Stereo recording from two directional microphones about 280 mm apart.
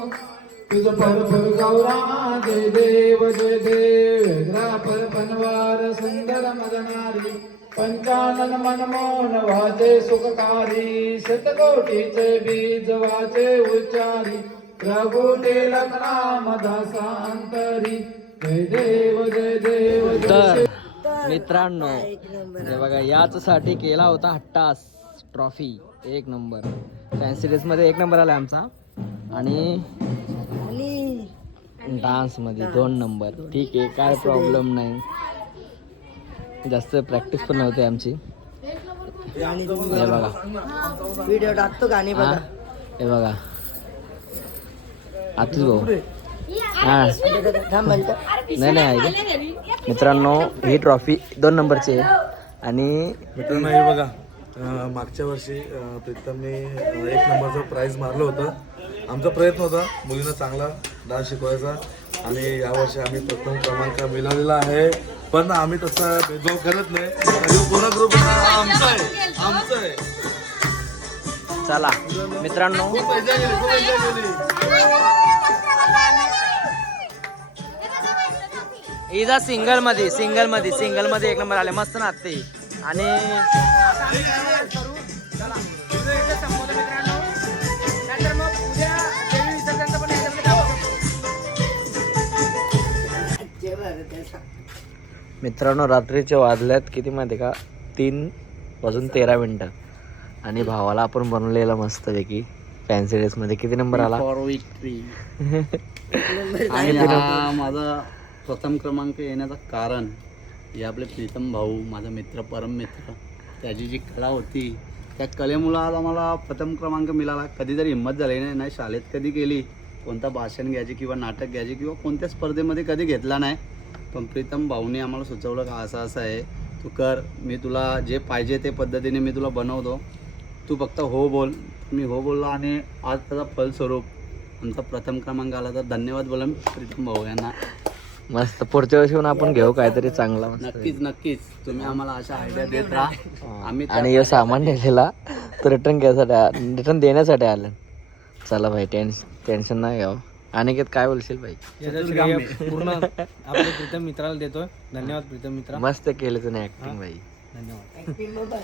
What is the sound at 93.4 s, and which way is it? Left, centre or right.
Music, centre.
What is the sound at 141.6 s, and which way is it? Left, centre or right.
Speech, centre.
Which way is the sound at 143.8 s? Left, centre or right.
Centre.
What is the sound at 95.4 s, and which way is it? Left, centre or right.
Speech, centre.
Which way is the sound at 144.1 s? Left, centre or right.
Centre.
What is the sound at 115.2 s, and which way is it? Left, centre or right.
Speech, centre.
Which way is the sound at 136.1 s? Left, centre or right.
Centre.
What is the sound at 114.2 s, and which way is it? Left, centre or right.
Speech, left.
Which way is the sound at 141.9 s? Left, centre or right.
Centre.